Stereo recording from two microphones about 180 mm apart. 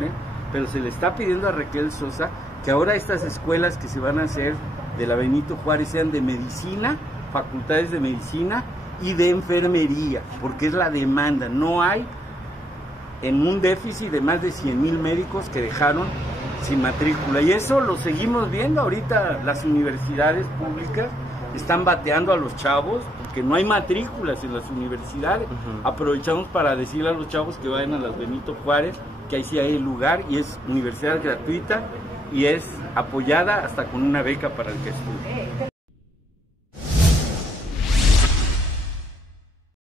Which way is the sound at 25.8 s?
10° left (ahead or behind).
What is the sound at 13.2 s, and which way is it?
Speech, 15° left (ahead or behind).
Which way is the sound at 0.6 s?
10° left (ahead or behind).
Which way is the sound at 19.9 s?
10° left (ahead or behind).